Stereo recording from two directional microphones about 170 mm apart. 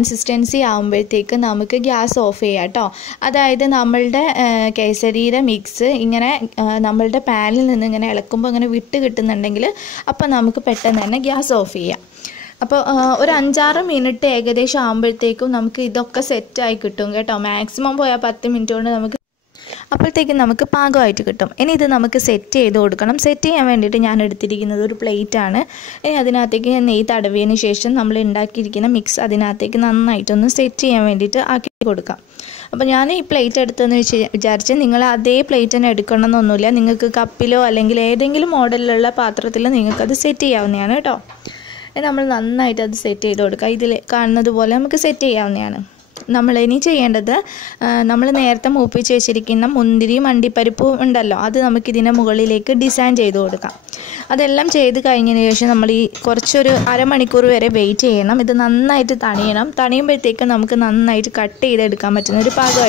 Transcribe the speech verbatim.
Consistency ആകുമ്പോഴത്തേക്ക് നമുക്ക് gas off ചെയ്യാം കേട്ടോ. അതായത് നമ്മളുടെ കേസരിയുടെ മിക്സ് ഇങ്ങനെ നമ്മളുടെ പാനിൽ നിന്ന് ഇങ്ങനെ ഇളക്കുമ്പോൾ ഇങ്ങനെ വിട്ട് കിട്ടുന്നുണ്ടെങ്കിൽ അപ്പോൾ നമുക്ക് പെട്ടെന്ന് തന്നെ ഗ്യാസ് ഓഫ് ചെയ്യാം. അപ്പോൾ ഒരു അഞ്ചാറ് മിനിറ്റ് ഏകദേശം ആകുമ്പോഴത്തേക്കും നമുക്ക് ഇതൊക്കെ സെറ്റായി കിട്ടും കേട്ടോ. മാക്സിമം പോയാൽ പത്ത് മിനിറ്റ് കൊണ്ട് നമുക്ക് അപ്പോഴത്തേക്കും നമുക്ക് പാകമായിട്ട് കിട്ടും. ഇനി ഇത് നമുക്ക് സെറ്റ് ചെയ്ത് കൊടുക്കണം. സെറ്റ് ചെയ്യാൻ വേണ്ടിയിട്ട് ഞാൻ എടുത്തിരിക്കുന്നത് ഒരു പ്ലേറ്റാണ്. ഇനി അതിനകത്തേക്ക് നെയ്യ് തടവിയതിന് ശേഷം നമ്മൾ ഉണ്ടാക്കിയിരിക്കുന്ന മിക്സ് അതിനകത്തേക്ക് നന്നായിട്ടൊന്ന് സെറ്റ് ചെയ്യാൻ വേണ്ടിയിട്ട് ആക്കി കൊടുക്കാം. അപ്പോൾ ഞാൻ ഈ പ്ലേറ്റ് എടുത്തതെന്ന് വെച്ച് വിചാരിച്ച് നിങ്ങൾ അതേ പ്ലേറ്റ് തന്നെ എടുക്കണമെന്നൊന്നുമില്ല. നിങ്ങൾക്ക് കപ്പിലോ അല്ലെങ്കിൽ ഏതെങ്കിലും മോഡലിലുള്ള പാത്രത്തിൽ നിങ്ങൾക്കത് സെറ്റ് ചെയ്യാവുന്നതാണ് കേട്ടോ. നമ്മൾ നന്നായിട്ട് അത് സെറ്റ് ചെയ്ത് കൊടുക്കുക. ഇതിൽ കാണുന്നത് പോലെ നമുക്ക് സെറ്റ് ചെയ്യാവുന്നതാണ്. നമ്മളിനി ചെയ്യേണ്ടത് നമ്മൾ നേരത്തെ മൂപ്പിച്ച് വെച്ചിരിക്കുന്ന മുന്തിരിയും അണ്ടിപ്പരിപ്പും ഉണ്ടല്ലോ, അത് നമുക്കിതിൻ്റെ മുകളിലേക്ക് ഡിസൈൻ ചെയ്ത് കൊടുക്കാം. അതെല്ലാം ചെയ്ത് കഴിഞ്ഞതിന് ശേഷം നമ്മൾ ഈ കുറച്ചൊരു അരമണിക്കൂർ വരെ വെയിറ്റ് ചെയ്യണം. ഇത് നന്നായിട്ട് തണിയണം. തണിയുമ്പോഴത്തേക്കും നമുക്ക് നന്നായിട്ട് കട്ട് ചെയ്തെടുക്കാൻ പറ്റുന്ന ഒരു പാകമായി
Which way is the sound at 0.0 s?
40° left (ahead or behind).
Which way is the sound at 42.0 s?
25° left (ahead or behind).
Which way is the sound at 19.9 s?
55° left (ahead or behind).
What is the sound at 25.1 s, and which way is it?
A woman's voice, 40° left (ahead or behind).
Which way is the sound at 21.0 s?
60° left (ahead or behind).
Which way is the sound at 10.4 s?
35° left (ahead or behind).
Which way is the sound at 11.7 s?
45° left (ahead or behind).